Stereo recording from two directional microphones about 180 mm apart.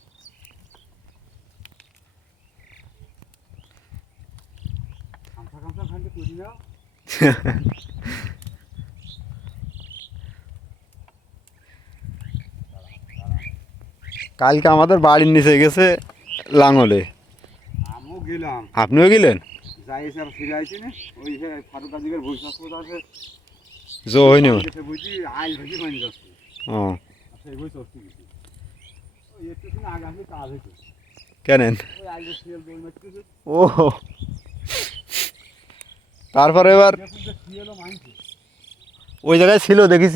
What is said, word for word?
감사감사한데 보이냐? কালকে আমাদের বাড়ির নিচে গেছে লাঙ্গলে। আমিও গেলাম। আপনিও গেলেন? যাই এসে আর ফিরে আইছি না ওই যে ফারুক আজিকের বৈশ হাসপাতাল আছে জো হয়নি ওই বুঝি আইল ভেজি পানি যাচ্ছে। ও সেই বৈশ হচ্ছে কিছু ওই একটু দিন আগে আমি কাজ হইতো কেন ওই আইল সিএল বই মারতেছে। ও তারপরে এবার ওই জায়গায় ছিল দেখি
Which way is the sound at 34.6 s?
30° left (ahead or behind).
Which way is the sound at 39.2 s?
Centre (ahead or behind).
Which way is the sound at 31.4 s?
25° left (ahead or behind).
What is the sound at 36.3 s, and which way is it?
Speech, 30° left (ahead or behind).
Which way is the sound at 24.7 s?
20° left (ahead or behind).